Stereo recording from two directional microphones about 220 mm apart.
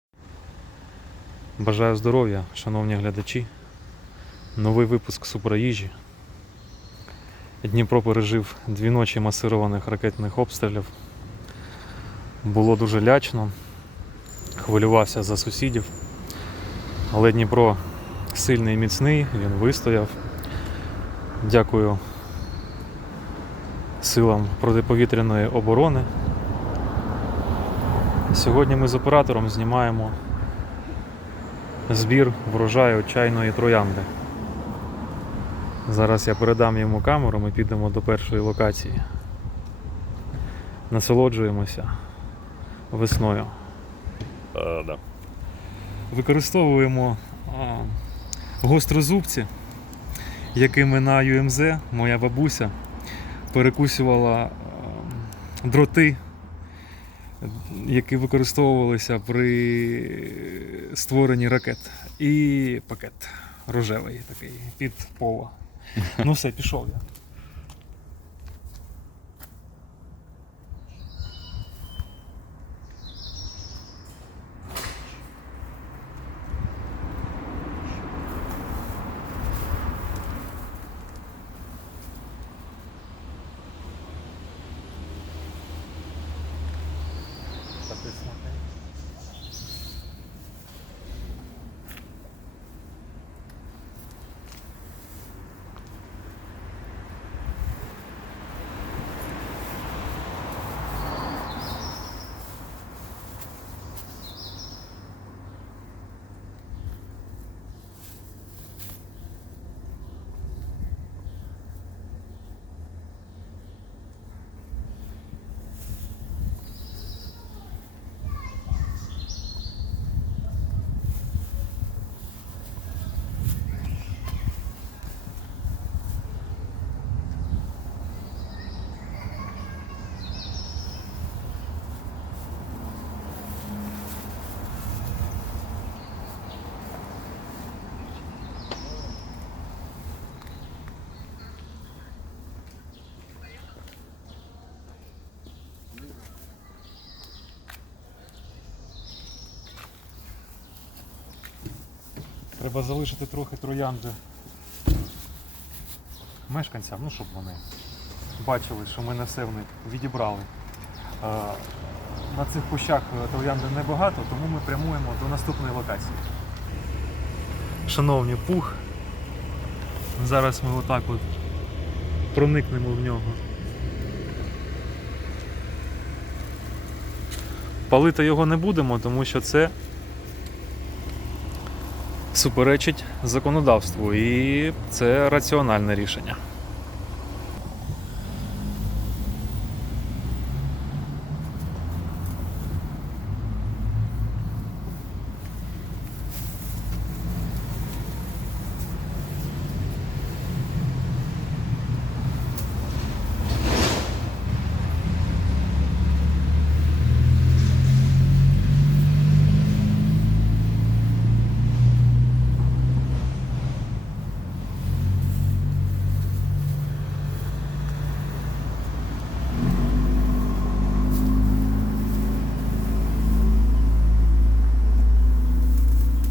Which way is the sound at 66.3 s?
35° left (ahead or behind).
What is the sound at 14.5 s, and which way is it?
Speech, centre (ahead or behind).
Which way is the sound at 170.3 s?
Centre (ahead or behind).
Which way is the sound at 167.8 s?
Centre (ahead or behind).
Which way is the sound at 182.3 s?
Centre (ahead or behind).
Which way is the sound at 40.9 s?
10° left (ahead or behind).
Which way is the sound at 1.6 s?
5° left (ahead or behind).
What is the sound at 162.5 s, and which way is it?
Speech, 10° left (ahead or behind).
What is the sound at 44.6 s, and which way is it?
Speech, 5° right (ahead or behind).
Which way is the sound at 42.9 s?
5° left (ahead or behind).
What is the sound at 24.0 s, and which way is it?
Speech, centre (ahead or behind).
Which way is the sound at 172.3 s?
5° right (ahead or behind).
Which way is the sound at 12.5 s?
Centre (ahead or behind).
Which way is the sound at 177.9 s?
Centre (ahead or behind).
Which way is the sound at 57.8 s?
50° left (ahead or behind).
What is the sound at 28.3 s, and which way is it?
Speech, centre (ahead or behind).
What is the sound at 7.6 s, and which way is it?
Speech, 5° left (ahead or behind).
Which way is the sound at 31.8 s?
5° left (ahead or behind).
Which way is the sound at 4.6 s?
5° left (ahead or behind).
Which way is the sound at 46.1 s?
50° left (ahead or behind).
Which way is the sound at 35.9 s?
10° left (ahead or behind).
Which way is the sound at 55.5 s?
50° left (ahead or behind).